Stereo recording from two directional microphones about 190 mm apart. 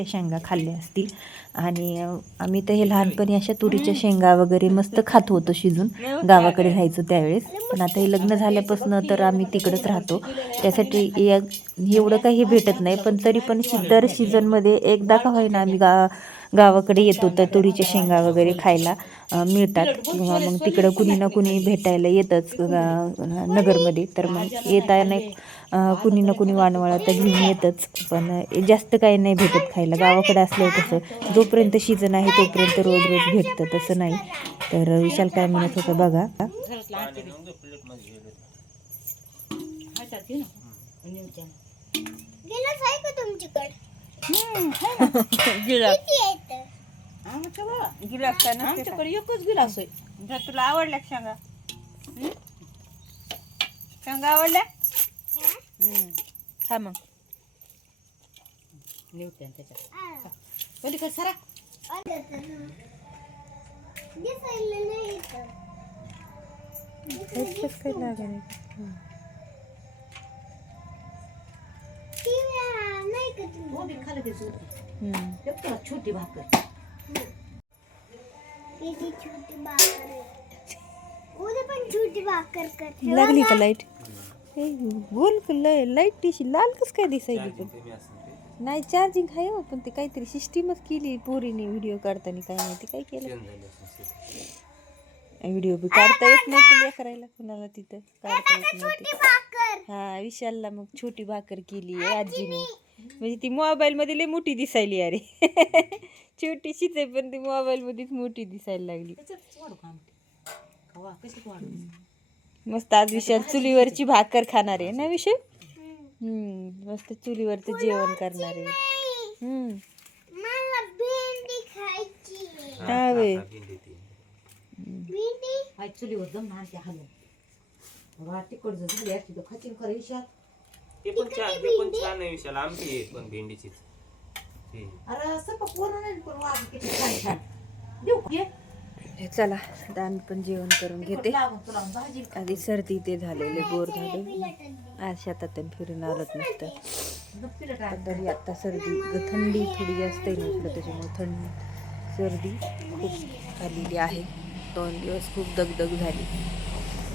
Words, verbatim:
शेंगा खाल्ल्या असतील. आणि आम्ही तर हे लहानपणी अशा तुरीच्या शेंगा वगैरे मस्त खात होतो शिजून, गावाकडे राहायचो त्यावेळेस. पण आता हे लग्न झाल्यापासून तर आम्ही तिकडंच राहतो, त्यासाठी एवढं काही भेटत नाही. पण तरी पण दर सीझनमध्ये एकदा का होईना आम्ही गा गावाकडे येतो तर तुरीच्या शेंगा वगैरे खायला मिळतात. किंवा मग तिकडं कुणी ना कुणी भेटायला येतंच नगरमध्ये, तर मग येताना कुणी ना कुणी वानवळा तर घेऊन येतच. पण जास्त काही नाही भेटत खायला. गावाकडे असल्यावर कसं जोपर्यंत सीझन आहे तोपर्यंत रोज रोज भेटतं, तसं नाही. तर विशाल काय म्हणत होतं बघा. गिलास का नसते, एकच गिलास आहे. जर तुला आवडल्या शेंगा, शेंगा आवडल्या खा मग. नेवते त्याच्यात सरा छोटी भाकर, छोटी भाकर लागली का लाईट? गोल लाईट टीशी लाल कस काय दिसायली? नाही चार्जिंग आहे हो, पण ते काहीतरी सिस्टीमच केली पोरीने व्हिडिओ काढताना. काय माहिती काय केलं. व्हिडिओ बी काढता येत नाही तुला करायला, कुणाला तिथं काढता येत नव्हती. हा विशालला मग छोटी भाकर केली आजीने. म्हणजे ती मोबाईल मध्ये लय मोठी दिसायली. अरे छोटीशीच आहे पण ती मोबाईल मध्येच मोठी दिसायला लागली. मस्त आज विशाल चुलीवरची भाकर खाणार आहे ना विशाल? हम्म मस्त चुलीवरचं जेवण करणार आहे. हम्म हा वे चुलीवर दम मारते हलवून तिकड झाली असती तर खचिन खरं विशाल. ते पण छान, ते पण छान आहे विशाल. आमची पण भेंडीचीच. अरे सपा कोण नाही पण वाज किती छान छान देऊ घे. चला दान पण जेवण करून घेते. आधी सर्दी ते झालेले, बोर झाले. आज शेतात फिरून आलोच नसतं तरी आता सर्दी, थंडी थोडी जास्त आहे नसलं त्याच्यामुळे थंडी सर्दी खूप झालेली आहे. दोन दिवस खूप दगदग झाली.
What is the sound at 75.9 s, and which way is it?
Music, 40° right (ahead or behind).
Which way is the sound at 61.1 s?
45° left (ahead or behind).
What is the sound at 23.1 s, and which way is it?
A child's voice, 5° left (ahead or behind).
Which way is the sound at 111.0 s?
35° left (ahead or behind).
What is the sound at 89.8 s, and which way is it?
A child's voice, 10° left (ahead or behind).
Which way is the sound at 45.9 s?
35° left (ahead or behind).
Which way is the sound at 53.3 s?
25° left (ahead or behind).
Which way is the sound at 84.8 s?
40° left (ahead or behind).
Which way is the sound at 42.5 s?
15° left (ahead or behind).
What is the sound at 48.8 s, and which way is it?
Speech, 50° left (ahead or behind).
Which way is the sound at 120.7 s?
10° left (ahead or behind).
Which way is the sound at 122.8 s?
10° left (ahead or behind).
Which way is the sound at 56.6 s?
Centre (ahead or behind).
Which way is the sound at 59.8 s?
20° left (ahead or behind).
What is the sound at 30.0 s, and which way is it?
A child's voice, centre (ahead or behind).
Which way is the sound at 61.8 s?
25° left (ahead or behind).